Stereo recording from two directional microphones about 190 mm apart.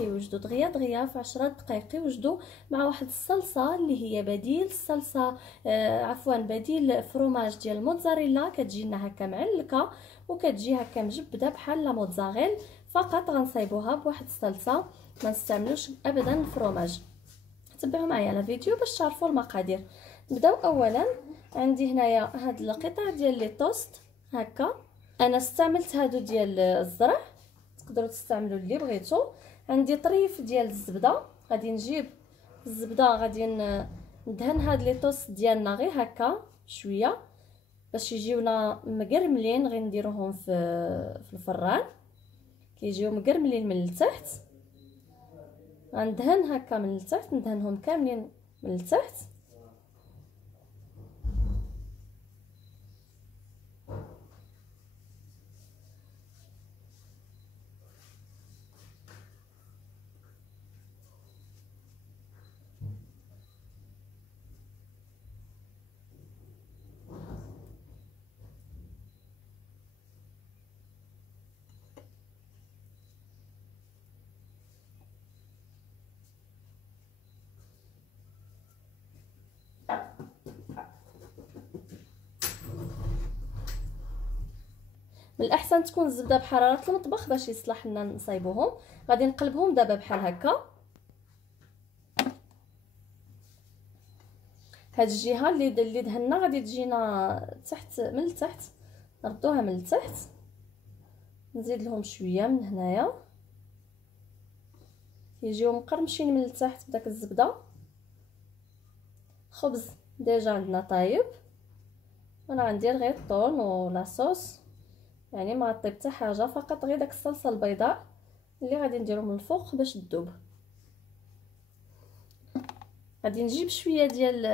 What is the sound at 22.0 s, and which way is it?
A woman's voice, 10° right (ahead or behind).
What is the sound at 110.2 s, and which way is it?
Speech, 10° right (ahead or behind).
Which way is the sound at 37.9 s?
10° right (ahead or behind).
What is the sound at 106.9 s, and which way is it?
Speech, 15° right (ahead or behind).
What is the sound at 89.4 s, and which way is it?
A woman's voice, 10° right (ahead or behind).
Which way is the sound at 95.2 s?
15° right (ahead or behind).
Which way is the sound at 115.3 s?
10° right (ahead or behind).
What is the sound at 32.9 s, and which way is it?
A woman's voice, 5° right (ahead or behind).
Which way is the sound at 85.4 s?
10° right (ahead or behind).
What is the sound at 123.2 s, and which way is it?
A woman's voice, centre (ahead or behind).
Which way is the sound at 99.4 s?
15° right (ahead or behind).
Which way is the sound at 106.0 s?
20° left (ahead or behind).